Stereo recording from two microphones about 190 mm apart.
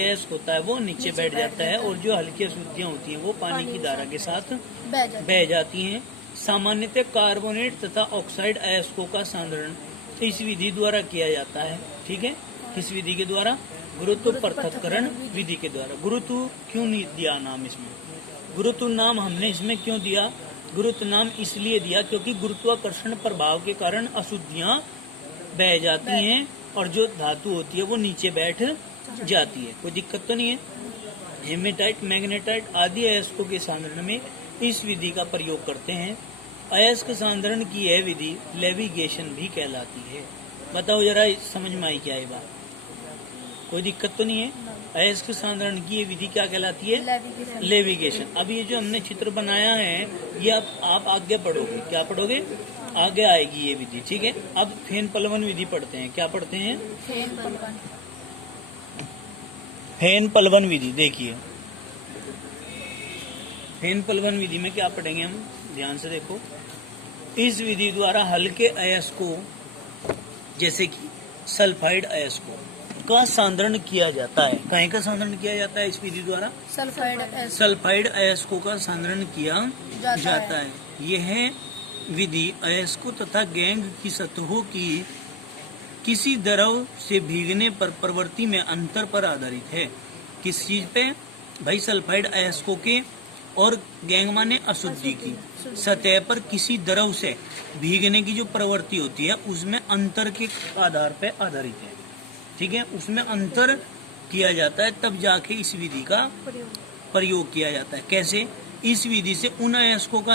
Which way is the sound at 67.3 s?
45° right (ahead or behind).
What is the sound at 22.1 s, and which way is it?
Speech, 45° right (ahead or behind).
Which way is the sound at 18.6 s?
45° right (ahead or behind).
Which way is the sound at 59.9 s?
40° right (ahead or behind).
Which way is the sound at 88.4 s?
60° right (ahead or behind).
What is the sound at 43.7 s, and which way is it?
Speech, 45° right (ahead or behind).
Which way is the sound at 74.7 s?
50° right (ahead or behind).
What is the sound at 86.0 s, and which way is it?
Speech, 60° right (ahead or behind).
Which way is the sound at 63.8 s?
55° right (ahead or behind).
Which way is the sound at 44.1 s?
45° right (ahead or behind).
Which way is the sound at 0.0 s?
50° right (ahead or behind).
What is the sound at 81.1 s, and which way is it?
Speech, 60° right (ahead or behind).